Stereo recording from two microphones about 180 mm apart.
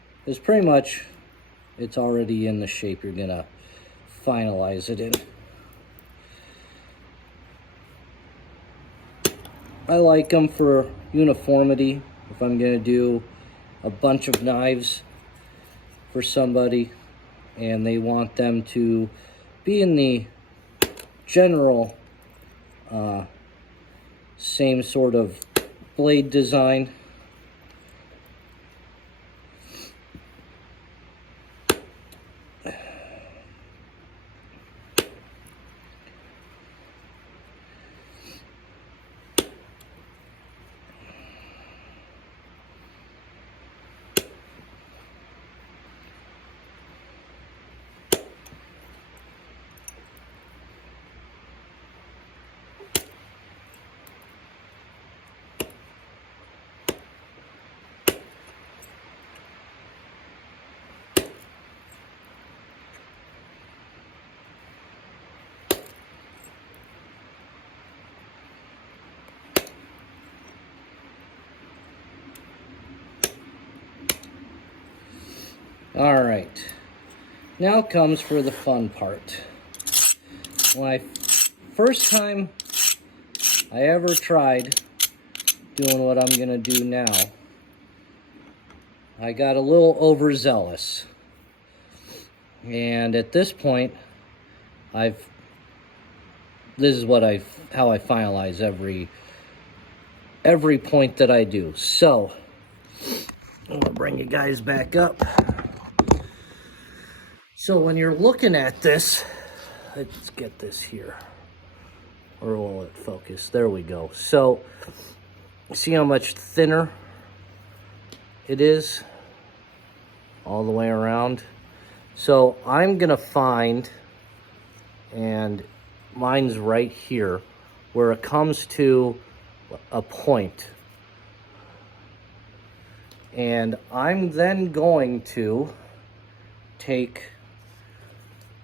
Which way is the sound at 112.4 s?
15° left (ahead or behind).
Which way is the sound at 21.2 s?
55° left (ahead or behind).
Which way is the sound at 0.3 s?
55° left (ahead or behind).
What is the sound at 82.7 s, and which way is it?
Filing, 30° left (ahead or behind).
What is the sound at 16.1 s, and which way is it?
Speech, 55° left (ahead or behind).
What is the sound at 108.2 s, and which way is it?
Speech, 20° left (ahead or behind).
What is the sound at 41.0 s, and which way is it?
Vehicle, 55° left (ahead or behind).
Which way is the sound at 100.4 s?
60° left (ahead or behind).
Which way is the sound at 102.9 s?
65° left (ahead or behind).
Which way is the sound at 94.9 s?
55° left (ahead or behind).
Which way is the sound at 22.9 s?
55° left (ahead or behind).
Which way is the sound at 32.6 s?
55° left (ahead or behind).